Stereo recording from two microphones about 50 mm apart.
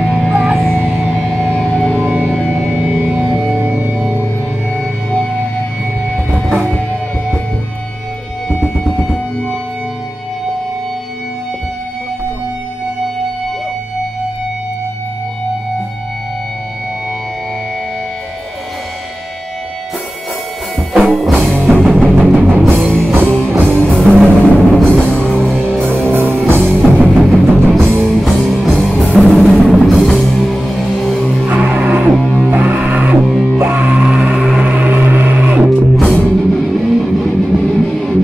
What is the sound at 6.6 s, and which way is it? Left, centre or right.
Music, centre.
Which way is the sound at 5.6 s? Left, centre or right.
Centre.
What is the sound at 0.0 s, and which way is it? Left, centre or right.
Music, centre.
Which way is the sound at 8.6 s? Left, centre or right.
Centre.